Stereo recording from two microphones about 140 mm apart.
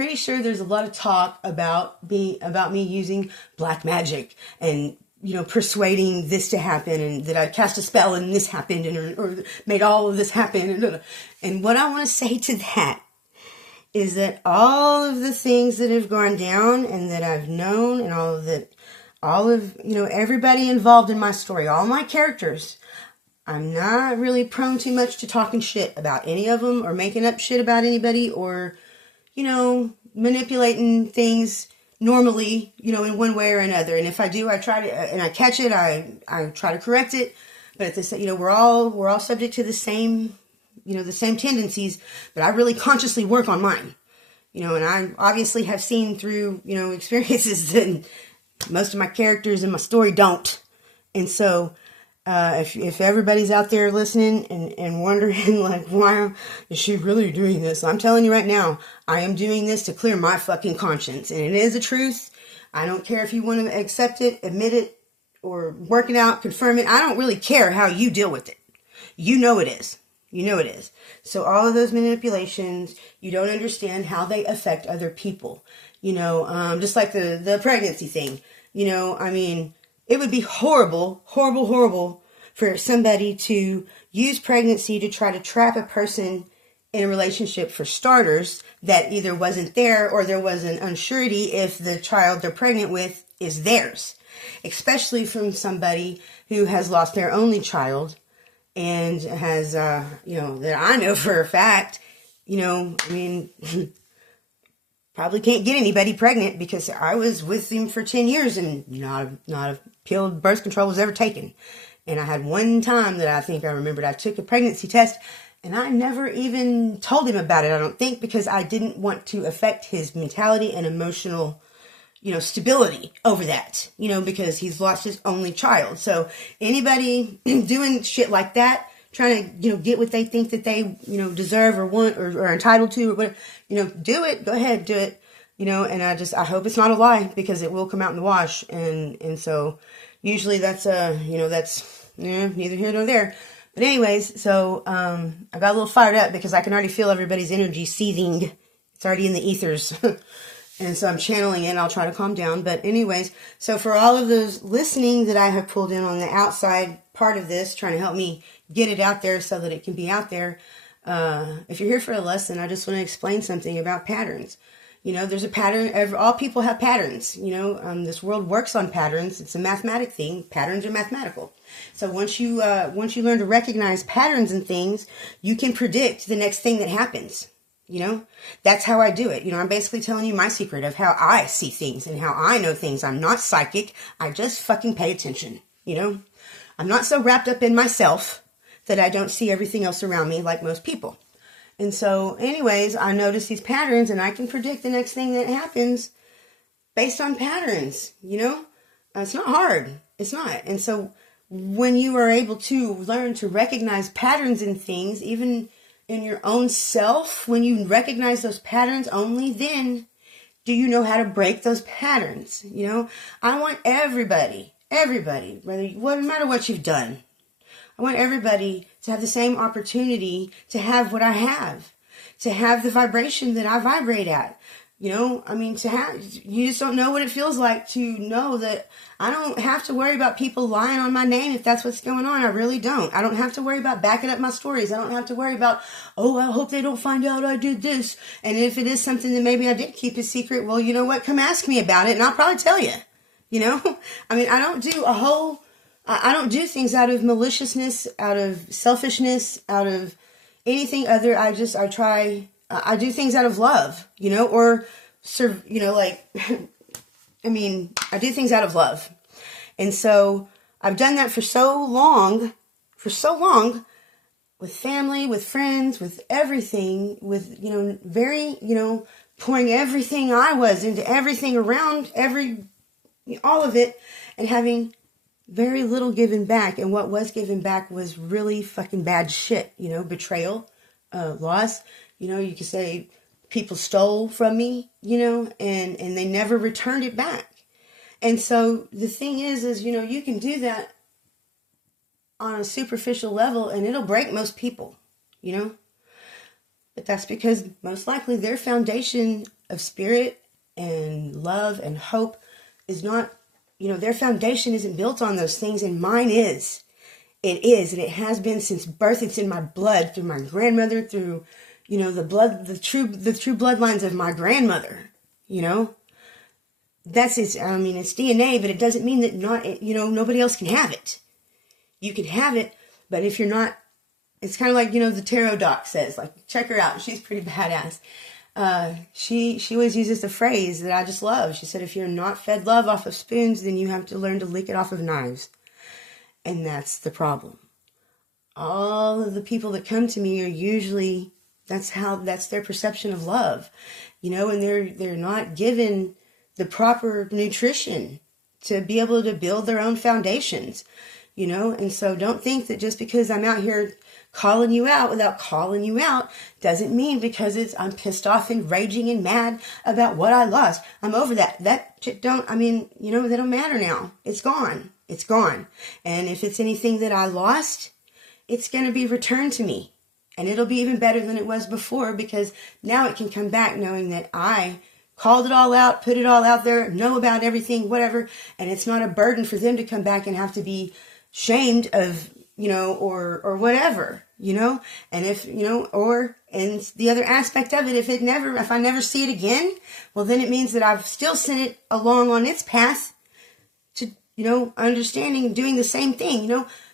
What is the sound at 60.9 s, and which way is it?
Speech, 35° right (ahead or behind).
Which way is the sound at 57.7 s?
25° right (ahead or behind).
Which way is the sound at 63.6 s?
55° right (ahead or behind).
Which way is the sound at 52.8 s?
35° right (ahead or behind).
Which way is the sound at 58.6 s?
35° right (ahead or behind).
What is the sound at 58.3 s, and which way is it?
Speech, 45° right (ahead or behind).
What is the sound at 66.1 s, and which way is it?
Speech, 60° right (ahead or behind).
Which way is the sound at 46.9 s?
65° right (ahead or behind).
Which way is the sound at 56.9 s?
40° right (ahead or behind).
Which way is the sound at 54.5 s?
55° right (ahead or behind).